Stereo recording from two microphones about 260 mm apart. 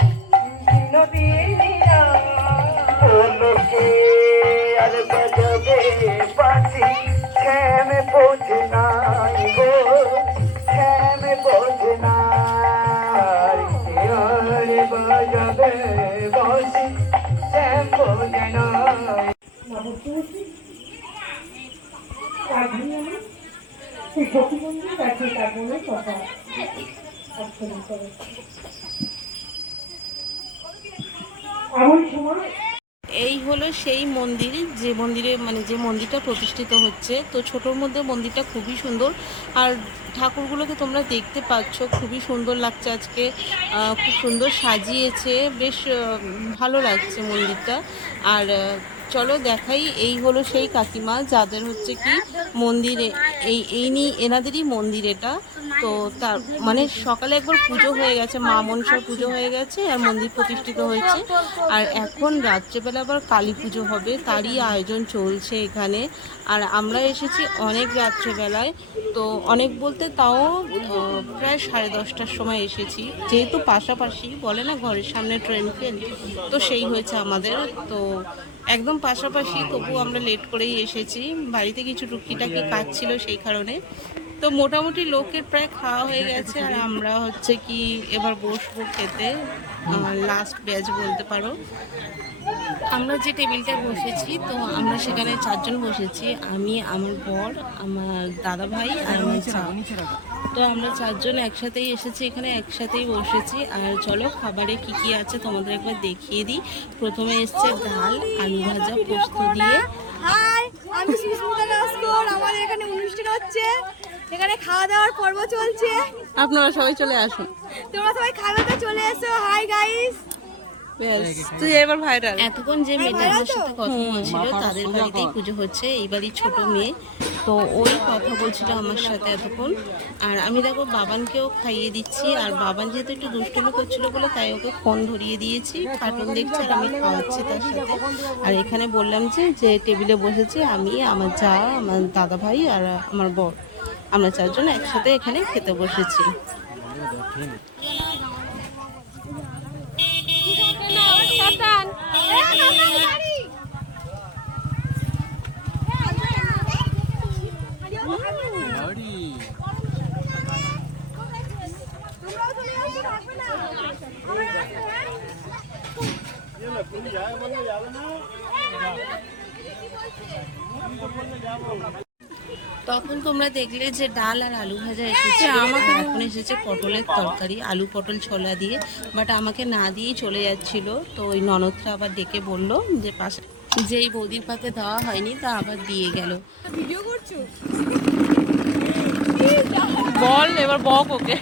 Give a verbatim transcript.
লোকে আর বাজবে বাঁশি শ্যামে বোঝে নাই গো শ্যামে বোঝে নাই আর বাজবে বাঁশি শ্যাম বোঝে নাই গোপীবন্ধুর কাছে তার বলে কথা এই হলো সেই মন্দির যে মন্দিরে মানে যে মন্দিরটা প্রতিষ্ঠিত হচ্ছে। তো ছোটোর মধ্যে মন্দিরটা খুবই সুন্দর আর ঠাকুরগুলোকে তোমরা দেখতে পাচ্ছ খুবই সুন্দর লাগছে। আজকে খুব সুন্দর সাজিয়েছে, বেশ ভালো লাগছে মন্দিরটা। আর চলো দেখাই, এই হলো সেই কাকিমা যাদের হচ্ছে কি মন্দিরে এই এই নিয়ে এনাদেরই মন্দির এটা। তো তার মানে সকালে একবার পুজো হয়ে গেছে, মা মনসার পুজো হয়ে গেছে আর মন্দির প্রতিষ্ঠিত হয়েছে। আর এখন রাত্রেবেলা আবার কালী পুজো হবে, তারই আয়োজন চলছে এখানে। আর আমরা এসেছি অনেক রাত্রেবেলায়, তো অনেক বলতে তাও প্রায় সাড়ে দশটার সময় এসেছি, যেহেতু পাশাপাশি বলে না ঘরের সামনে ট্রেন ফেল, তো সেই হয়েছে আমাদের। তো একদম পাশাপাশি, তবু আমরা লেট করেই এসেছি, বাড়িতে কিছু টুকিটাকি কাজ ছিল সেই কারণে। তো মোটামুটি লোকের প্রায় খাওয়া হয়ে গেছে আর আমরা হচ্ছে কি এবার বসবো খেতে, লাস্ট ব্যাচ বলতে পারো। আমরা যে টেবিলটা বসেছি, তো আমরা সেখানে চারজন বসেছি, আমি, আমার বর, আমার দাদা ভাই আর আমার চা। তো আমরা চারজন একসাথেই এসেছি, এখানে একসাথেই বসেছি। আর চলো খাবারে কি কি আছে তোমাদের একবার দেখিয়ে দিই। প্রথমে এসছে ডাল, আলু ভাজা, পোস্ত দিয়ে। হাই, আমি সুস্মিতা নস্কর, আমাদের এখানে অনুষ্ঠান হচ্ছে, এখানে খাওয়া দাওয়ার পর্ব চলছে, আপনারা সবাই চলে আসুন, তোমরা সবাই খাবে তো চলে এসো। হাই গাইস, এতক্ষণ যে মেয়েটাদের সাথে কথা বলছিল তাদের বাড়িতেই পুজো হচ্ছে, এই বাড়ির ছোট মেয়ে, তো ওই কথা বলছিল আমার সাথে এতক্ষণ। আর আমি দেখো বাবানকেও খাইয়ে দিচ্ছি, আর বাবান যেহেতু একটু দুষ্টুমি করছিল বলে তাই ওকে ফোন ধরিয়ে দিয়েছি, কার্টুন দেখছি আর আমি খাওয়াচ্ছি তার সাথে। আর এখানে বললাম যে যে টেবিলে বসেছি আমি, আমার যা, আমার দাদা ভাই আর আমার বর, আমরা চারজন একসাথে এখানে খেতে বসেছি। তখন তোমরা দেখলে যে ডাল আর আলু ভাজা এসেছে, আমাকে এখন এসেছে পটলের তরকারি, আলু পটল ছোলা দিয়ে, বাট আমাকে না দিয়েই চলে যাচ্ছিল। তো ওই ননদটা আবার ডেকে বললো যে পাশে যে এই বৌদির পাতে দেওয়া হয়নি, তা আবার দিয়ে গেল। ভিডিও করছো বল, এবার বক ওকে।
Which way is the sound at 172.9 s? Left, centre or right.
Left.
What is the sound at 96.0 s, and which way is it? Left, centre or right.
Speech, left.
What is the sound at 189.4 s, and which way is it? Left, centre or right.
Speech, centre.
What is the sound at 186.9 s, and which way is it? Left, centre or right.
Speech, left.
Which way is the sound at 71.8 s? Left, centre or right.
Left.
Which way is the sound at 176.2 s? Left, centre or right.
Left.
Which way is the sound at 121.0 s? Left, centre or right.
Right.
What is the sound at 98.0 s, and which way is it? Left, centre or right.
Speech, left.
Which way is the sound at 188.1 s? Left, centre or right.
Centre.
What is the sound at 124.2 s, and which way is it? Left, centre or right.
Speech, left.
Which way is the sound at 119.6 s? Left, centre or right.
Centre.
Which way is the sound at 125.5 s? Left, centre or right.
Left.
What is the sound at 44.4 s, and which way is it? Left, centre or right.
Speech, centre.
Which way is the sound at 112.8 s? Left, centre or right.
Centre.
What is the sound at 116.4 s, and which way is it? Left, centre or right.
A woman's voice, centre.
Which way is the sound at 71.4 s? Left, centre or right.
Left.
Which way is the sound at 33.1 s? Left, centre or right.
Left.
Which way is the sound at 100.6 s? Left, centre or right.
Left.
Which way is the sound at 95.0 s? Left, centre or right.
Left.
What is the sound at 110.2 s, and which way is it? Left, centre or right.
A child's voice, centre.